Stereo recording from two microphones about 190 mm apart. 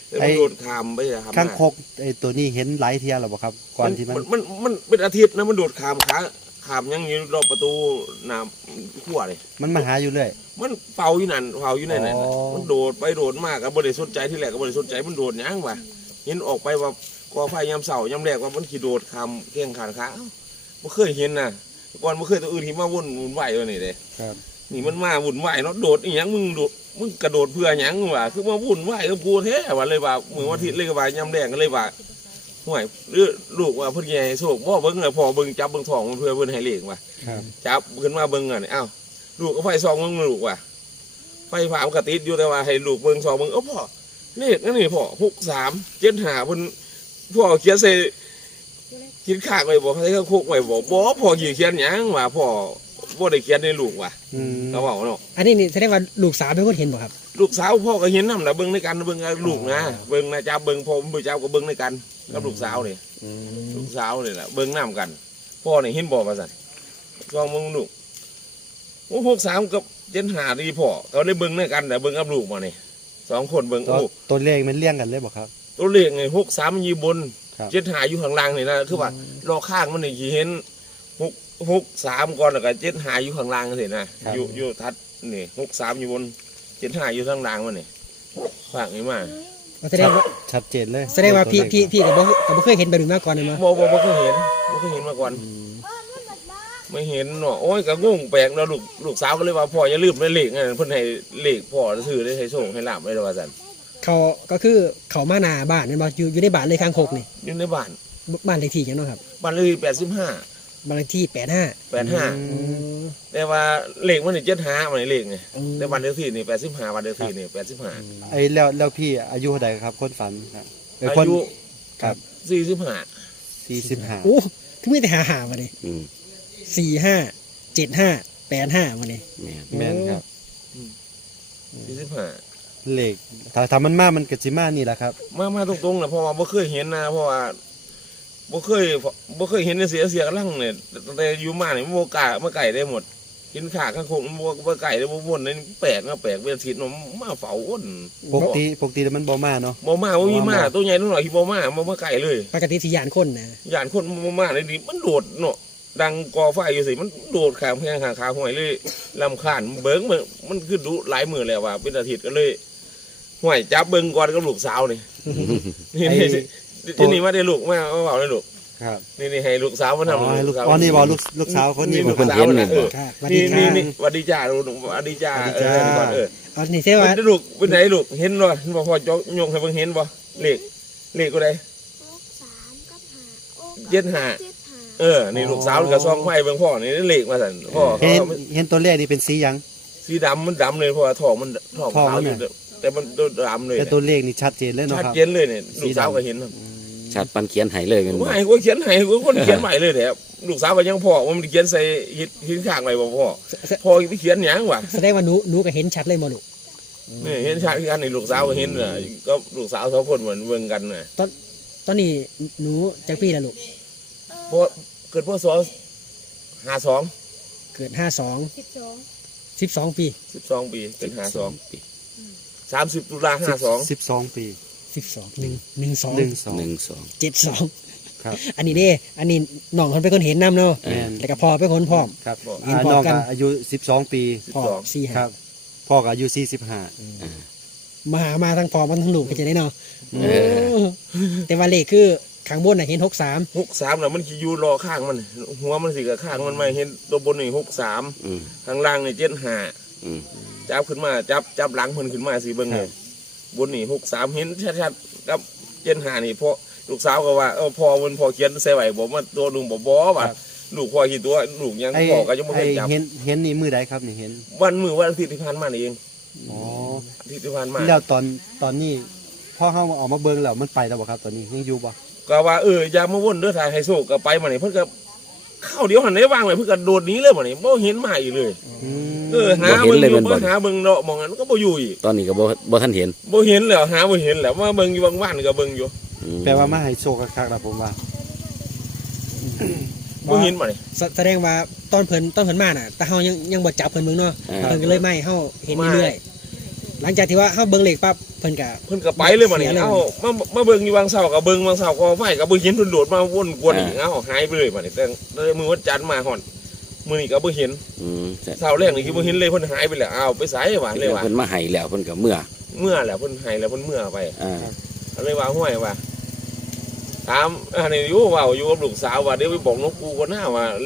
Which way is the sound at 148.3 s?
55° right (ahead or behind).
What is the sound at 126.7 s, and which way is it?
Speech, 55° left (ahead or behind).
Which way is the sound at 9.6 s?
55° right (ahead or behind).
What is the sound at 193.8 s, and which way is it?
Speech, 55° right (ahead or behind).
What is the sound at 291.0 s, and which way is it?
Speech, 55° left (ahead or behind).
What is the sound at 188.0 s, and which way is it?
Speech, 50° right (ahead or behind).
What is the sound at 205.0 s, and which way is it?
Speech, 60° left (ahead or behind).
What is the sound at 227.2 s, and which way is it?
Speech, 45° left (ahead or behind).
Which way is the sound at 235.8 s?
50° right (ahead or behind).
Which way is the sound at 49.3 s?
Centre (ahead or behind).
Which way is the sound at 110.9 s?
55° left (ahead or behind).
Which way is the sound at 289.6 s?
60° right (ahead or behind).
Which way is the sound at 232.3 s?
55° right (ahead or behind).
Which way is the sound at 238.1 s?
45° left (ahead or behind).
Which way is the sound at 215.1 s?
5° right (ahead or behind).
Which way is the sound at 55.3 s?
60° left (ahead or behind).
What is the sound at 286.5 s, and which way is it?
Speech, 60° right (ahead or behind).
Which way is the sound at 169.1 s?
Centre (ahead or behind).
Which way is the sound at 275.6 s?
10° right (ahead or behind).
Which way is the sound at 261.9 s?
60° right (ahead or behind).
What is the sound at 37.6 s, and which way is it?
Speech, centre (ahead or behind).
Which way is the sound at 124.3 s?
50° left (ahead or behind).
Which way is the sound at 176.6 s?
45° left (ahead or behind).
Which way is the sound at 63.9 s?
Centre (ahead or behind).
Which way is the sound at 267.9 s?
60° right (ahead or behind).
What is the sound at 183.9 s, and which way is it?
Speech, 10° right (ahead or behind).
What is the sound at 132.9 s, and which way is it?
Speech, 60° right (ahead or behind).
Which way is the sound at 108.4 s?
55° left (ahead or behind).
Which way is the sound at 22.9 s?
5° left (ahead or behind).